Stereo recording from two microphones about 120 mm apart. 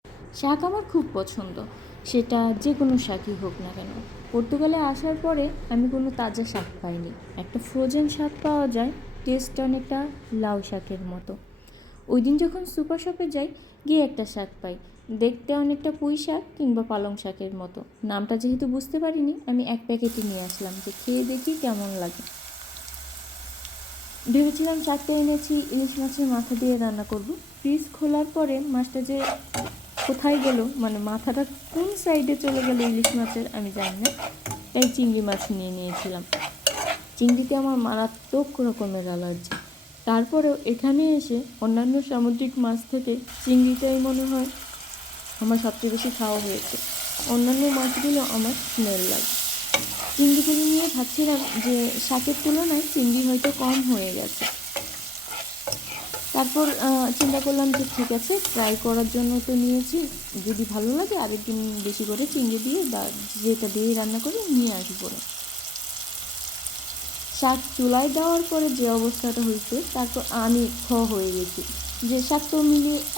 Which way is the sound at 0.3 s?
35° left (ahead or behind).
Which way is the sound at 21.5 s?
20° left (ahead or behind).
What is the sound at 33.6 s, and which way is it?
Speech, 15° left (ahead or behind).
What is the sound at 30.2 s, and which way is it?
Speech, 20° left (ahead or behind).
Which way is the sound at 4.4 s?
30° left (ahead or behind).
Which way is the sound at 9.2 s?
25° left (ahead or behind).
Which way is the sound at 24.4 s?
30° left (ahead or behind).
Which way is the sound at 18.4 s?
25° left (ahead or behind).